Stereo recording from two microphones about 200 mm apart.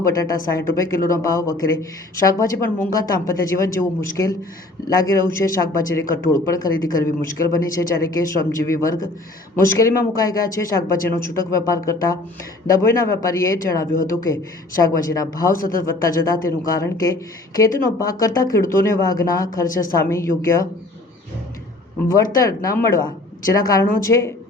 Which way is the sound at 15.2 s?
15° left (ahead or behind).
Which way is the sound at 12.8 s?
15° left (ahead or behind).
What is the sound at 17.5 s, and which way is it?
Speech, 15° left (ahead or behind).